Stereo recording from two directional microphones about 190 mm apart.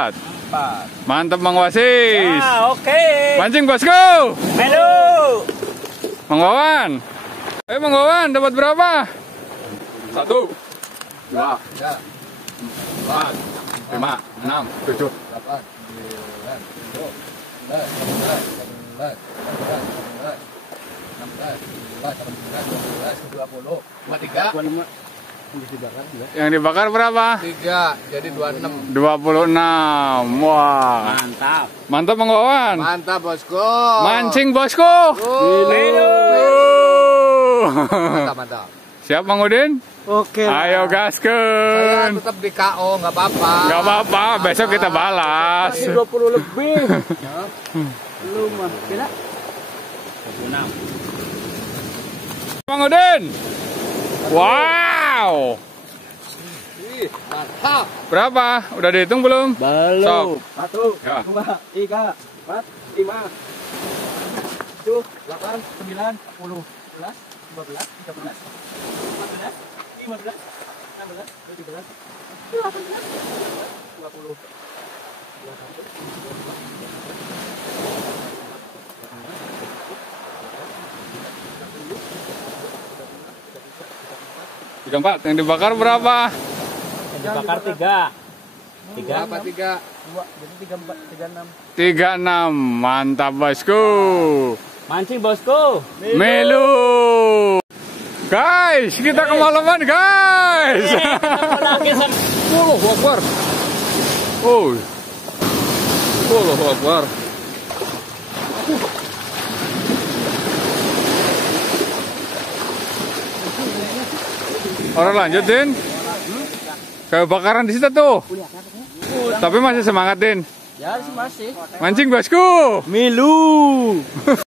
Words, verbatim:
Empat. Mantap Mang Wasis. Ah, oke. Okay. Mancing bosku. Halo. Mang Wawan. Eh Mang Wawan dapat berapa? Satu, dua, tiga, empat, lima, enam, tujuh, delapan, sembilan, sepuluh, sebelas, sebelas, sebelas, enam belas, tujuh belas, delapan belas, dua puluh, dua puluh tiga. Yang dibakar berapa? Tiga, jadi dua puluh enam. dua puluh enam. Wah. Mantap. Mantap Mang Wawan. Mantap bosku. Mancing bosku. Mantap, mantap. Siap Mang Udin? Oke. Ayo gaskeun. Saya tetap di K O, nggak apa-apa. Nggak apa-apa, besok kita balas. dua puluh lebih. Lu mah kira? dua puluh enam. Mang Udin. Wow. Mantap. Berapa? Udah dihitung belum? Belum. Sok. Satu, ya. Dua, tiga, empat, lima, tujuh, delapan, sembilan, sepuluh, sebelas, dua belas, tiga belas, empat belas, lima belas, enam belas, tujuh belas, delapan belas, dua puluh, dua puluh satu, dua puluh tiga empat. Yang dibakar berapa? Yang dibakar tiga. Tiga apa tiga? Dua. Jadi tiga empat, tiga enam. Tiga enam. Mantap bosku. Mancing bosku. Melu. Guys, kita kemalaman guys. Allahu Akbar. Oh. Allahu Akbar. Orang lanjut Din. Kebakaran di situ tuh. Tapi masih semangat Din. Ya masih. Mancing bosku. Milu.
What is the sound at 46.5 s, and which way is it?
Speech, 20° left (ahead or behind).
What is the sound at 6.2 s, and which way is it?
Speech, 5° right (ahead or behind).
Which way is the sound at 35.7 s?
65° right (ahead or behind).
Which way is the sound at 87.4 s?
30° left (ahead or behind).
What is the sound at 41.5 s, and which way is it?
Speech, 10° right (ahead or behind).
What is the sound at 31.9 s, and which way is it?
Speech, centre (ahead or behind).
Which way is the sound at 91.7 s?
Centre (ahead or behind).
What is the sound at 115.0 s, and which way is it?
Speech, centre (ahead or behind).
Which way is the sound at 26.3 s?
5° left (ahead or behind).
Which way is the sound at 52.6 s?
Centre (ahead or behind).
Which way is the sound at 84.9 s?
Centre (ahead or behind).